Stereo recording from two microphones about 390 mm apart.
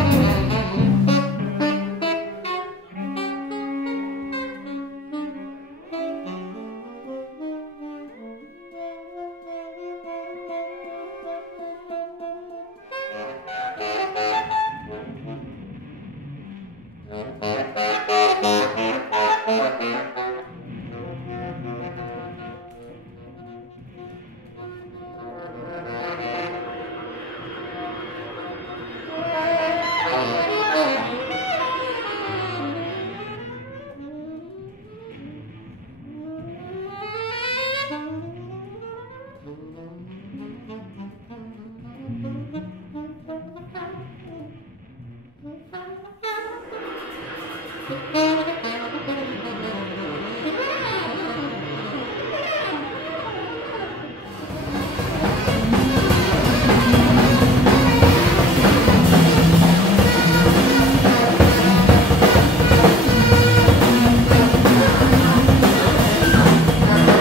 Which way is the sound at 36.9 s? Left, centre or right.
Centre.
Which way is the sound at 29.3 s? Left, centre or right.
Centre.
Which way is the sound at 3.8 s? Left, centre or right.
Centre.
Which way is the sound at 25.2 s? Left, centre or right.
Centre.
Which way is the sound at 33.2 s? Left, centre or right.
Centre.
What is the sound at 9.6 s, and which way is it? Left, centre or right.
Music, centre.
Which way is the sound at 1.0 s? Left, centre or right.
Centre.